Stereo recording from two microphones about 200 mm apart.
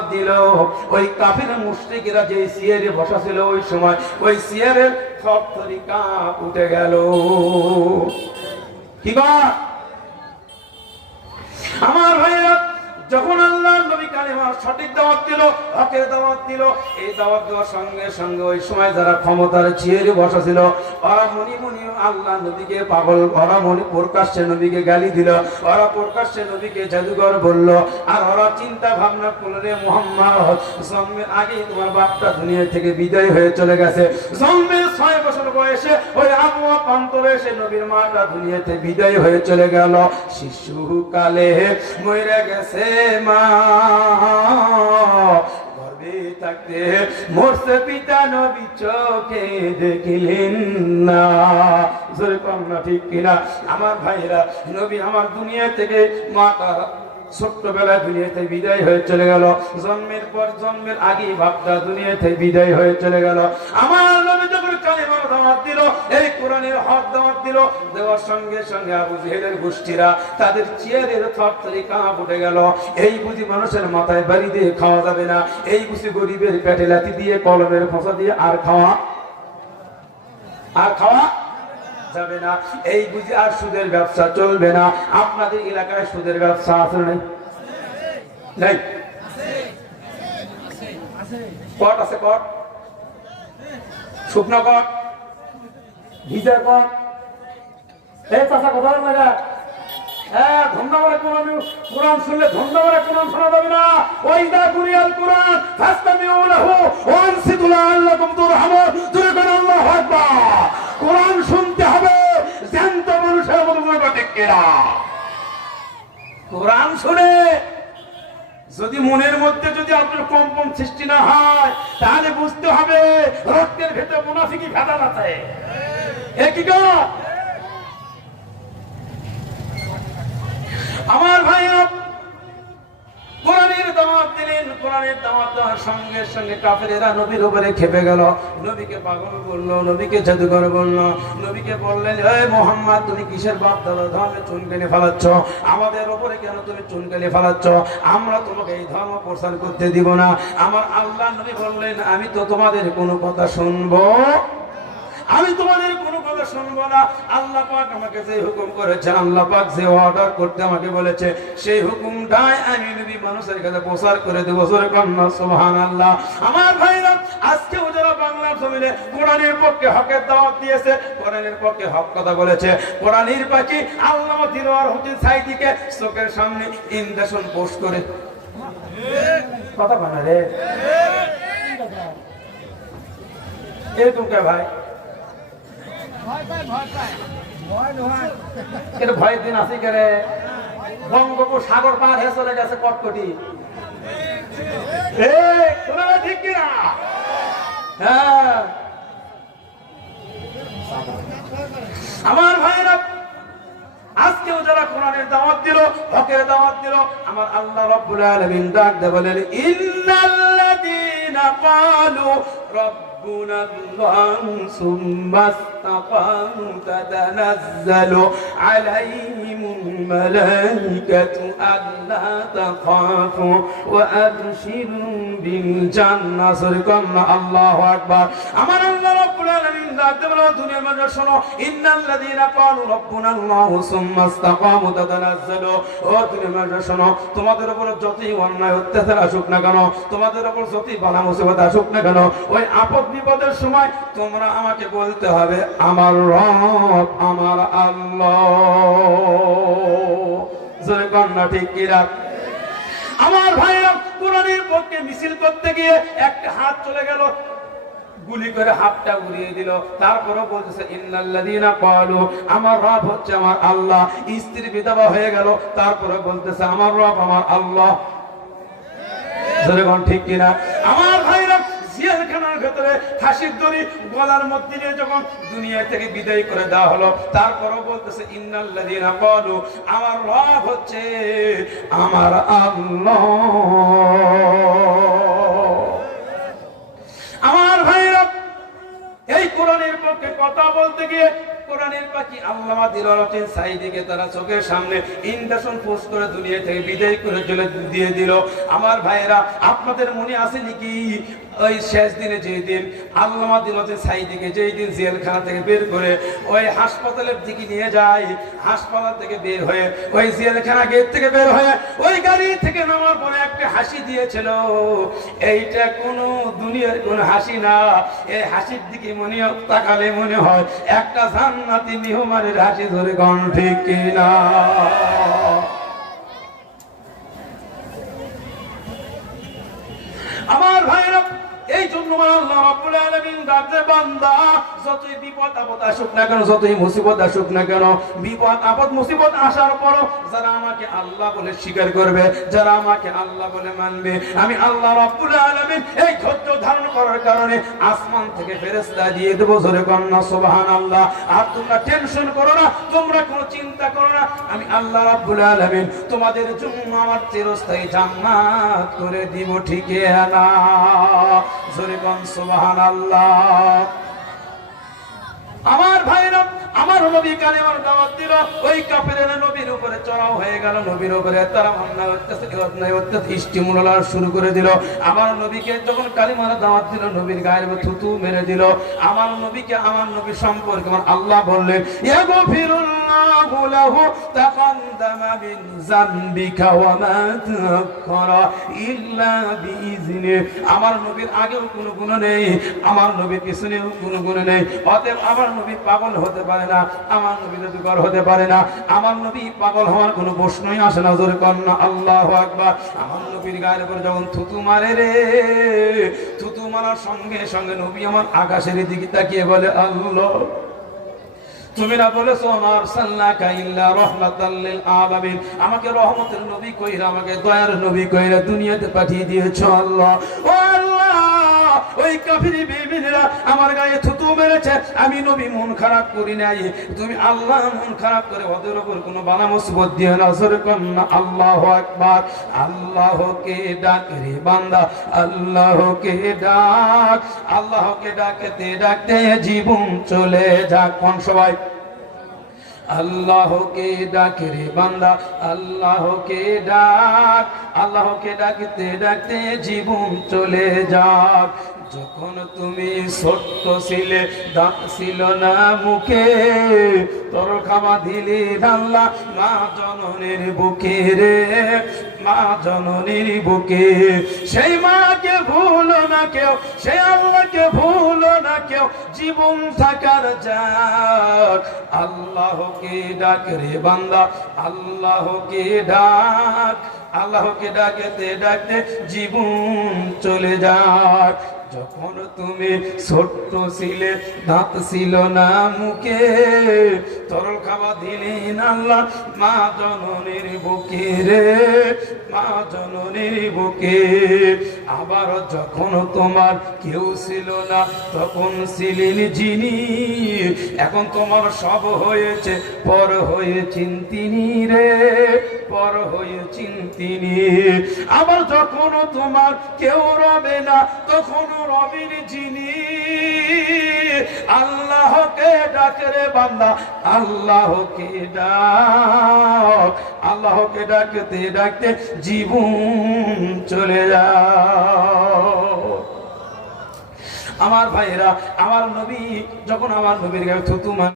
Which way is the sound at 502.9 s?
50° left (ahead or behind).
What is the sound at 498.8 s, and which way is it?
Mantra, 50° left (ahead or behind).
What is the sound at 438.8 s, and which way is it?
Music, 50° left (ahead or behind).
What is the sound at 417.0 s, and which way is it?
Speech, 50° left (ahead or behind).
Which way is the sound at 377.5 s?
50° left (ahead or behind).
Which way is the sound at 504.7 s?
50° left (ahead or behind).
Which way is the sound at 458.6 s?
50° left (ahead or behind).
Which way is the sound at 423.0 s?
50° left (ahead or behind).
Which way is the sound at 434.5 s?
50° left (ahead or behind).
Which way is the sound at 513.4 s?
50° left (ahead or behind).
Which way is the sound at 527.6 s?
50° left (ahead or behind).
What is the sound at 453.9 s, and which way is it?
Music, 50° left (ahead or behind).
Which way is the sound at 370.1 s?
50° left (ahead or behind).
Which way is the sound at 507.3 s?
50° left (ahead or behind).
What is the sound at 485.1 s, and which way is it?
Mantra, 50° left (ahead or behind).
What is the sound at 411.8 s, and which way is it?
Mantra, 50° left (ahead or behind).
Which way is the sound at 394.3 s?
45° left (ahead or behind).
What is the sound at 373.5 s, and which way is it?
Chant, 50° left (ahead or behind).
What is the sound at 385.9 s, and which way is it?
Chant, 50° left (ahead or behind).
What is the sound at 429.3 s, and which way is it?
Mantra, 45° left (ahead or behind).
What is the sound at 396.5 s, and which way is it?
Mantra, 50° left (ahead or behind).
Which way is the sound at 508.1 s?
50° left (ahead or behind).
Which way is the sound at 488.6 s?
50° left (ahead or behind).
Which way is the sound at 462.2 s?
50° left (ahead or behind).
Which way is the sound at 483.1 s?
50° left (ahead or behind).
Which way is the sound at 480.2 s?
50° left (ahead or behind).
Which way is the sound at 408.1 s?
50° left (ahead or behind).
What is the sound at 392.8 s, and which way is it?
A man's voice, 50° left (ahead or behind).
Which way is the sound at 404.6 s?
50° left (ahead or behind).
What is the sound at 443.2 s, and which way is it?
Music, 50° left (ahead or behind).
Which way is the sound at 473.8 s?
50° left (ahead or behind).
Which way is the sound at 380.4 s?
45° left (ahead or behind).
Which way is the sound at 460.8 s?
50° left (ahead or behind).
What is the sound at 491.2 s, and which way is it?
Mantra, 50° left (ahead or behind).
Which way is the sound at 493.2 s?
50° left (ahead or behind).